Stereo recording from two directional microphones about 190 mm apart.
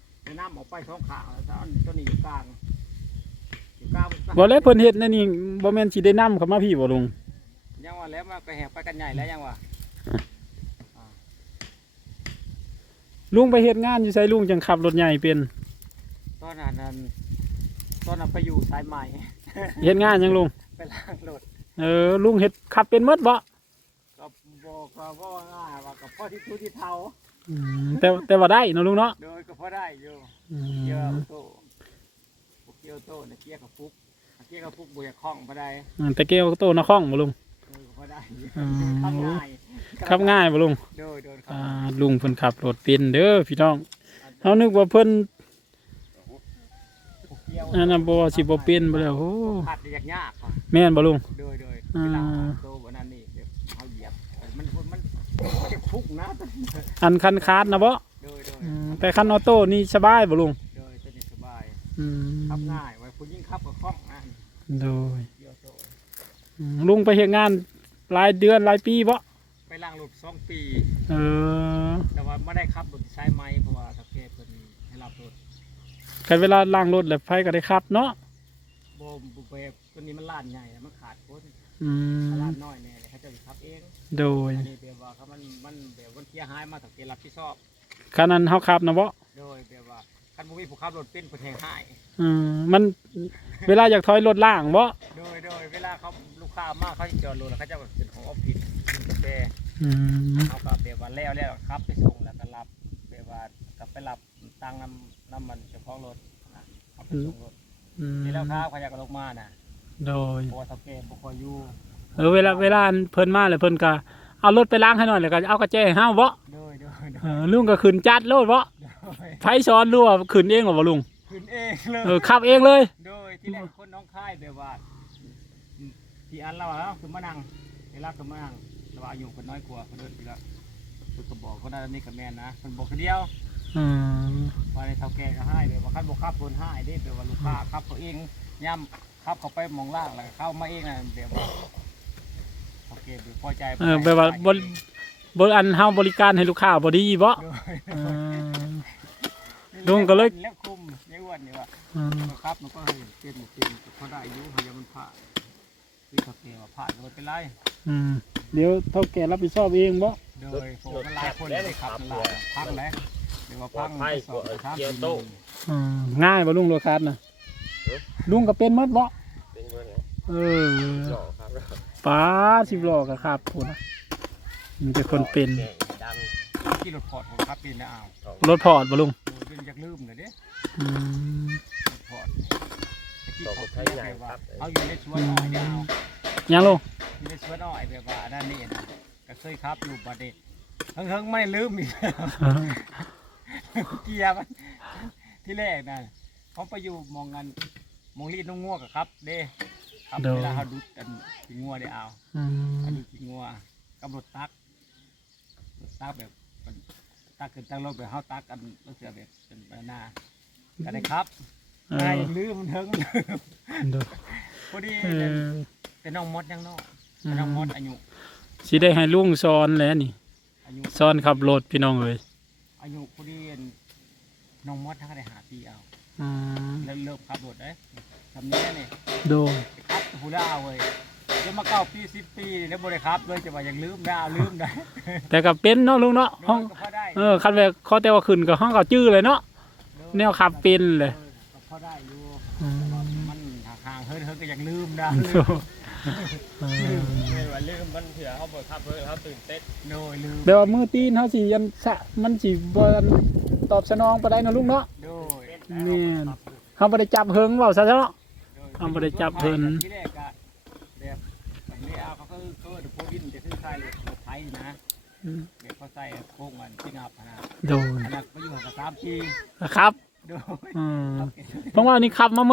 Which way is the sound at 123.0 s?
15° right (ahead or behind).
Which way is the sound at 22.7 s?
10° right (ahead or behind).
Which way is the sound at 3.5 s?
10° right (ahead or behind).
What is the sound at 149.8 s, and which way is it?
Speech, 5° left (ahead or behind).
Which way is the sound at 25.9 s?
5° left (ahead or behind).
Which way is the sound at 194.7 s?
Centre (ahead or behind).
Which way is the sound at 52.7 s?
Centre (ahead or behind).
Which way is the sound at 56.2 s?
Centre (ahead or behind).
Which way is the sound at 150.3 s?
15° right (ahead or behind).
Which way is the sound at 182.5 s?
20° right (ahead or behind).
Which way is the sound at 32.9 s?
10° right (ahead or behind).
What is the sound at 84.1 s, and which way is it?
Speech, 5° right (ahead or behind).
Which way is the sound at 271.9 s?
5° left (ahead or behind).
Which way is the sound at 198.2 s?
10° right (ahead or behind).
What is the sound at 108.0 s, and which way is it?
Speech, centre (ahead or behind).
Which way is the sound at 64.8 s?
10° right (ahead or behind).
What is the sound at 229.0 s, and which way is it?
Speech, 25° left (ahead or behind).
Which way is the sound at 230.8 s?
40° left (ahead or behind).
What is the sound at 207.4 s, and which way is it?
Speech, 10° right (ahead or behind).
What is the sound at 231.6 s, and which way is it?
Speech, 10° right (ahead or behind).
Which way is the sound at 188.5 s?
20° right (ahead or behind).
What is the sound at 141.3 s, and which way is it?
Speech, 40° left (ahead or behind).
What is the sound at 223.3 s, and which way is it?
Speech, 15° right (ahead or behind).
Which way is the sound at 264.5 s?
5° right (ahead or behind).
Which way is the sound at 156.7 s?
10° right (ahead or behind).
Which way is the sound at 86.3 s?
20° right (ahead or behind).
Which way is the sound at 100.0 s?
10° right (ahead or behind).